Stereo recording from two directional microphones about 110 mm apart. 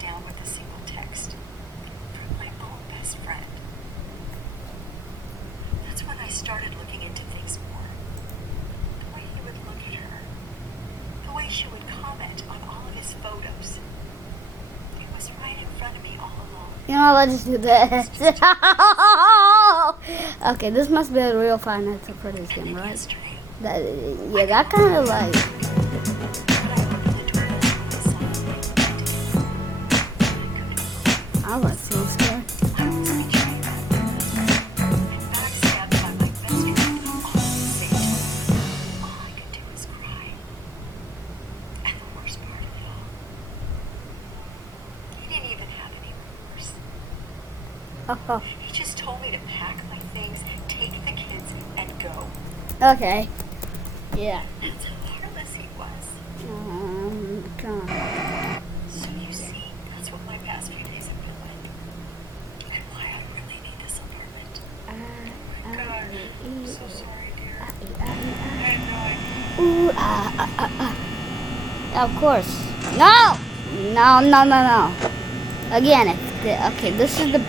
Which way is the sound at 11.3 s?
45° right (ahead or behind).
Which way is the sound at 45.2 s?
40° right (ahead or behind).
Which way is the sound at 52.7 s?
20° right (ahead or behind).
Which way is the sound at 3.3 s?
45° right (ahead or behind).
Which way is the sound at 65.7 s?
45° right (ahead or behind).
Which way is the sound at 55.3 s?
45° right (ahead or behind).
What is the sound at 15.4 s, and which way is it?
Vehicle, 45° right (ahead or behind).